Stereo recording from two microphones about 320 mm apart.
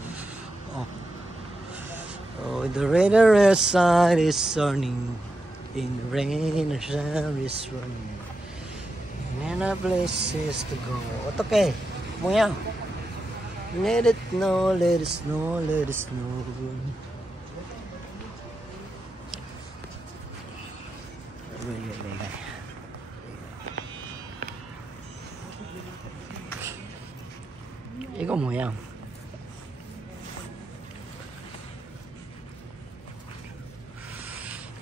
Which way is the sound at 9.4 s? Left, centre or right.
Centre.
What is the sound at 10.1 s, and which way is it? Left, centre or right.
Speech, right.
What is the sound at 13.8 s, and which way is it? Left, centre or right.
Speech, centre.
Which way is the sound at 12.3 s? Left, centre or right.
Centre.